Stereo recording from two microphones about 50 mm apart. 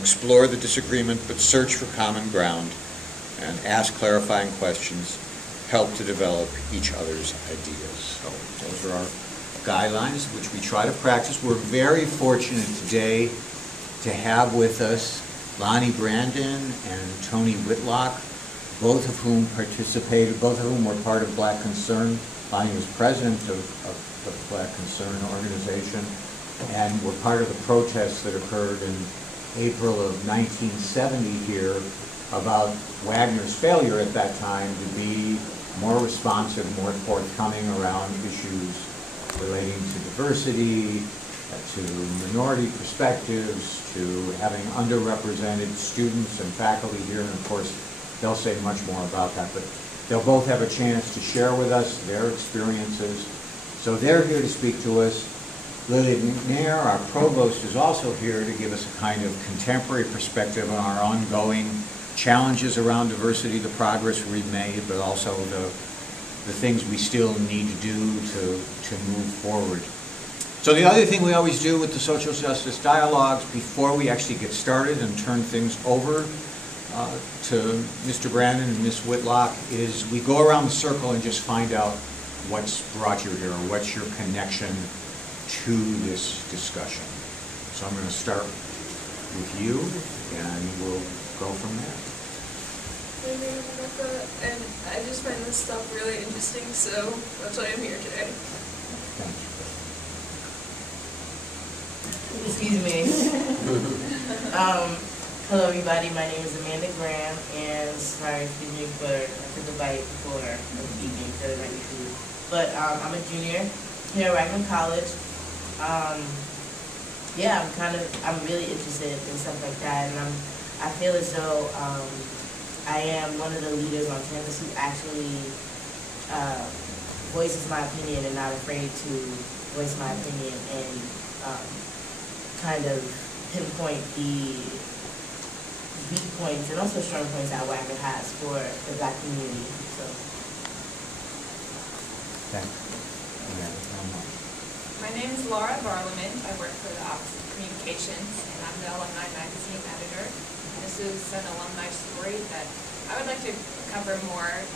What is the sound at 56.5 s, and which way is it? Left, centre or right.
Speech, left.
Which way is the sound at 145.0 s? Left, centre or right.
Centre.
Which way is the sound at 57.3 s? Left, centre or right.
Left.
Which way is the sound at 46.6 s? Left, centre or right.
Left.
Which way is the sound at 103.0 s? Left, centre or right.
Left.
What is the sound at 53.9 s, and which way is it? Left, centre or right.
Speech, left.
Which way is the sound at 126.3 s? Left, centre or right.
Centre.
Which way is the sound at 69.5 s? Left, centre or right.
Centre.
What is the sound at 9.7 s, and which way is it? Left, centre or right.
Speech, centre.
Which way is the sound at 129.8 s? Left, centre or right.
Centre.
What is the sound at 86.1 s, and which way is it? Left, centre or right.
A man's voice, centre.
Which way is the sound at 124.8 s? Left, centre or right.
Centre.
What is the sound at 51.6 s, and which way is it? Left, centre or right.
Speech, left.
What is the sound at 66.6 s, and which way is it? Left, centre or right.
A man's voice, centre.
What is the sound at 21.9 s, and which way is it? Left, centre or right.
Speech, left.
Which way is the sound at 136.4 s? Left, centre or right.
Centre.